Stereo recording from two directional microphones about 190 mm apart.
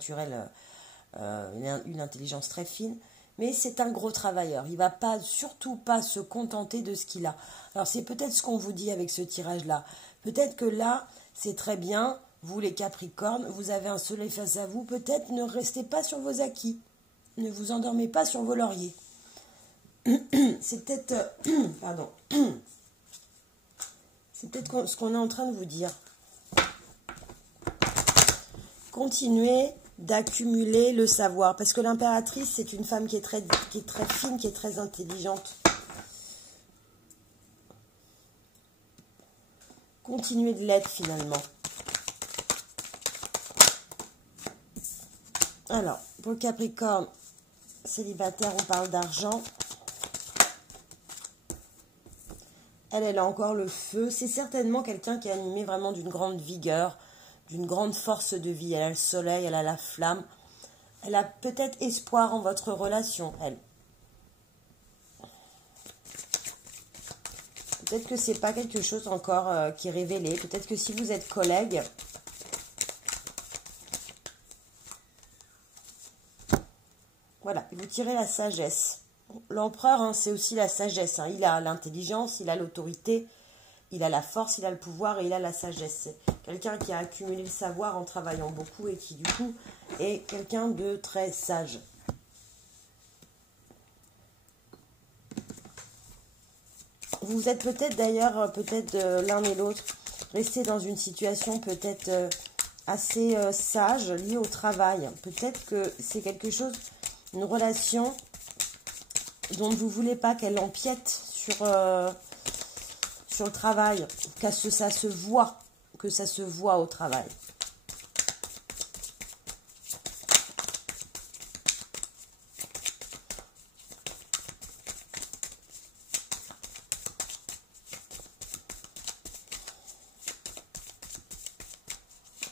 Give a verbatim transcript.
naturel, euh, une intelligence très fine, mais c'est un gros travailleur. Il ne va pas, surtout pas se contenter de ce qu'il a. Alors c'est peut-être ce qu'on vous dit avec ce tirage-là. Peut-être que là, c'est très bien, vous les Capricornes, vous avez un soleil face à vous, peut-être ne restez pas sur vos acquis. Ne vous endormez pas sur vos lauriers. C'est peut-être... Euh, pardon. C'est peut-être ce qu'on est en train de vous dire. Continuez d'accumuler le savoir. Parce que l'impératrice, c'est une femme qui est, très, qui est très fine, qui est très intelligente. Continuez de l'être finalement. Alors, pour le Capricorne célibataire, on parle d'argent. Elle, elle a encore le feu. C'est certainement quelqu'un qui est animé vraiment d'une grande vigueur, d'une grande force de vie. Elle a le soleil, elle a la flamme. Elle a peut-être espoir en votre relation, elle. Peut-être que ce n'est pas quelque chose encore euh, qui est révélé. Peut-être que si vous êtes collègues, voilà, vous tirez la sagesse. L'empereur, hein, c'est aussi la sagesse. Hein. Il a l'intelligence, il a l'autorité, il a la force, il a le pouvoir et il a la sagesse. C'est quelqu'un qui a accumulé le savoir en travaillant beaucoup et qui, du coup, est quelqu'un de très sage. Vous êtes peut-être d'ailleurs, peut-être euh, l'un et l'autre, resté dans une situation peut-être euh, assez euh, sage, liée au travail. Peut-être que c'est quelque chose, une relation dont vous ne voulez pas qu'elle empiète sur, euh, sur le travail, que ça se voit, que ça se voit au travail.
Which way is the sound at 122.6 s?
35° left (ahead or behind).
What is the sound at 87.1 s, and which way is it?
Speech, 35° left (ahead or behind).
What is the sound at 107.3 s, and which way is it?
Speech, 45° left (ahead or behind).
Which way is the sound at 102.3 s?
45° left (ahead or behind).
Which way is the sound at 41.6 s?
35° left (ahead or behind).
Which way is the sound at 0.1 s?
25° left (ahead or behind).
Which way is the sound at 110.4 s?
35° left (ahead or behind).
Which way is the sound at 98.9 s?
25° left (ahead or behind).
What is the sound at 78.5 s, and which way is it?
Speech, 35° left (ahead or behind).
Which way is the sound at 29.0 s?
35° left (ahead or behind).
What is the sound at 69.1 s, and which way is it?
Speech, 35° left (ahead or behind).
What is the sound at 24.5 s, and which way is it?
Speech, 25° left (ahead or behind).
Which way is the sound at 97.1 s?
40° left (ahead or behind).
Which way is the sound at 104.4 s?
35° left (ahead or behind).